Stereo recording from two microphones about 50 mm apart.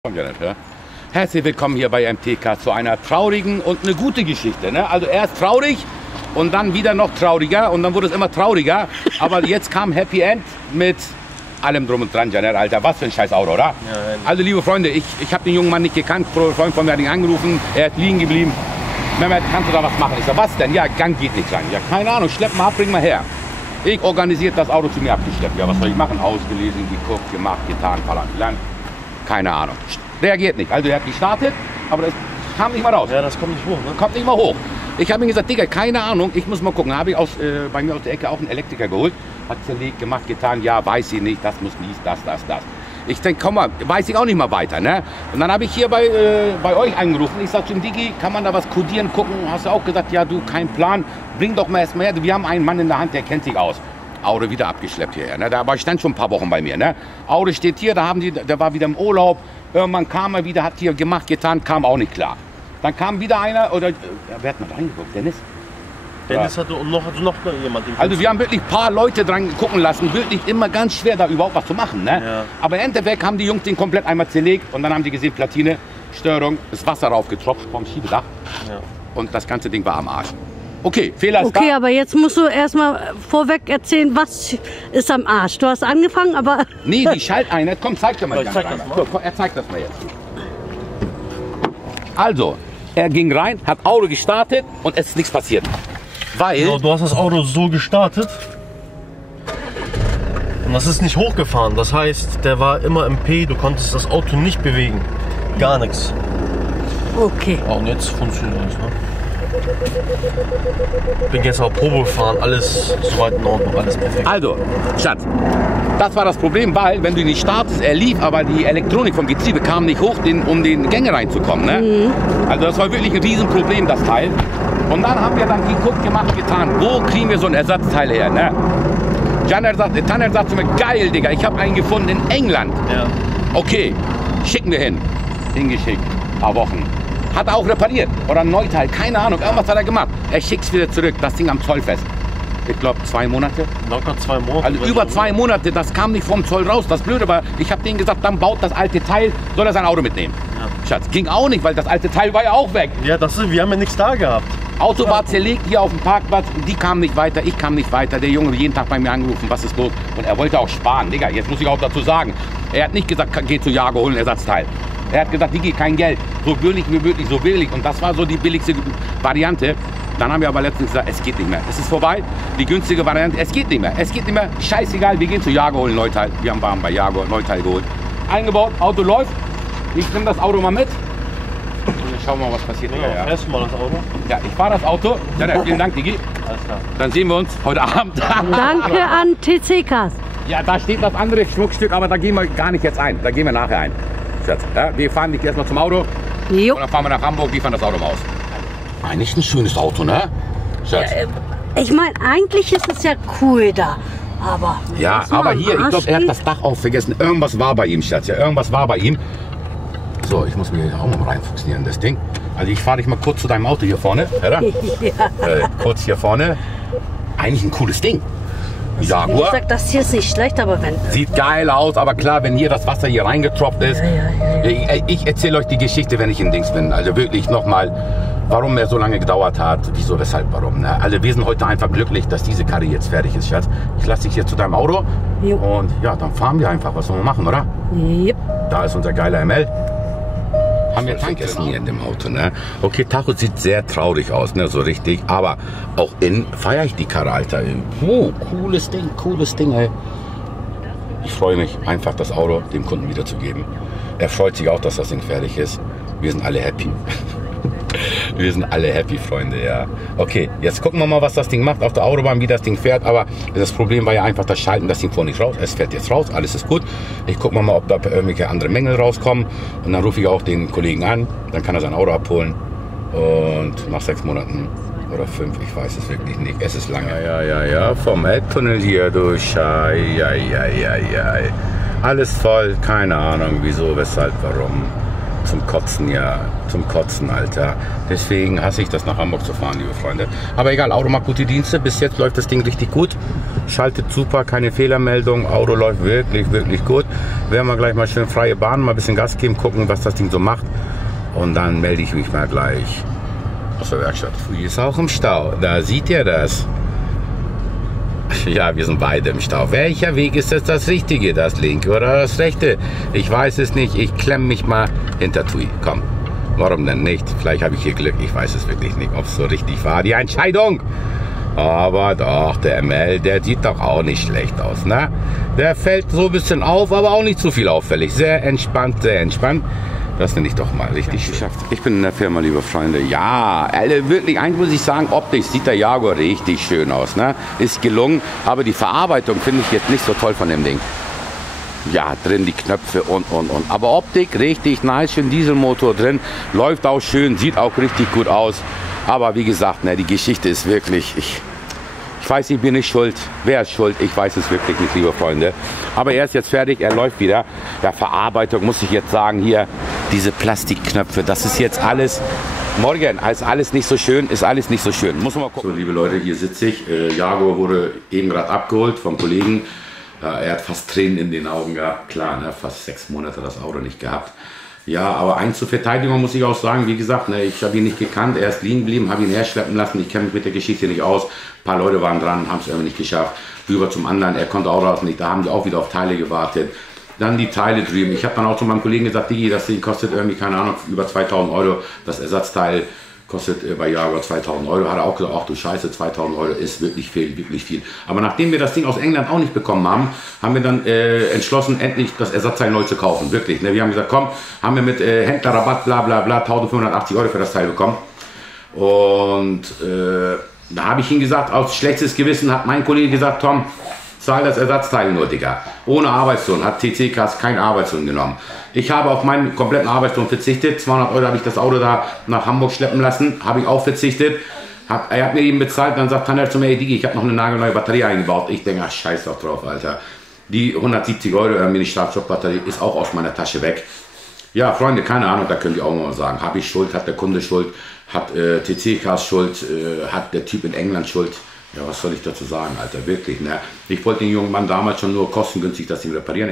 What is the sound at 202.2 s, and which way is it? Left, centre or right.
Speech, right.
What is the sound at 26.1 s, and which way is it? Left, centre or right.
Speech, centre.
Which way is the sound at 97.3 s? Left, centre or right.
Centre.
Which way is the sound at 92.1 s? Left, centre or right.
Centre.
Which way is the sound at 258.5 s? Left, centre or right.
Centre.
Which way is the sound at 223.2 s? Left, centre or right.
Right.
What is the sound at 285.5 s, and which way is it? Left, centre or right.
Speech, right.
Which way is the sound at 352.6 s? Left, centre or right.
Centre.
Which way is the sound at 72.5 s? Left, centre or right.
Centre.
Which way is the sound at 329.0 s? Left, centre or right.
Centre.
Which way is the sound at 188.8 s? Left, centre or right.
Centre.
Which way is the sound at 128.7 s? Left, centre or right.
Left.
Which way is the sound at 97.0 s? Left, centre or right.
Right.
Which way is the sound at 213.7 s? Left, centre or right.
Centre.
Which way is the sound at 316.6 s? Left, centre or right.
Centre.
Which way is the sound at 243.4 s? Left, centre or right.
Right.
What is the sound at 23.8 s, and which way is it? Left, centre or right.
Speech, centre.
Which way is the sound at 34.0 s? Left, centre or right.
Centre.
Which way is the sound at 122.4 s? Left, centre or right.
Centre.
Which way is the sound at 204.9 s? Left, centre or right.
Right.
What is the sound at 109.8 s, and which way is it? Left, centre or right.
Vehicle, left.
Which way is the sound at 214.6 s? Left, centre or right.
Centre.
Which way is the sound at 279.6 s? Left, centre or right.
Right.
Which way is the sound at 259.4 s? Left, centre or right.
Centre.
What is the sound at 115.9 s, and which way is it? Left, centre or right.
Speech, centre.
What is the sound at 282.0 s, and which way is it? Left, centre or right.
Speech, right.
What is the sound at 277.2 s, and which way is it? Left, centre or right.
Speech, centre.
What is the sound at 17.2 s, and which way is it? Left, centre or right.
Speech, right.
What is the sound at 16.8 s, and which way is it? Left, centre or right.
Speech, centre.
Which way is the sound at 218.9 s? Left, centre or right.
Right.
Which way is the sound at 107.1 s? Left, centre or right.
Centre.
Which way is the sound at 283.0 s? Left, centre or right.
Right.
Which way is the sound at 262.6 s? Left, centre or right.
Centre.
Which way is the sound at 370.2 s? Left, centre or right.
Centre.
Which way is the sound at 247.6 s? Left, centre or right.
Centre.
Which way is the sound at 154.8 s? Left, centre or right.
Centre.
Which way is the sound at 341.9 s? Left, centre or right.
Centre.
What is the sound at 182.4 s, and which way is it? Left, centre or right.
Speech, centre.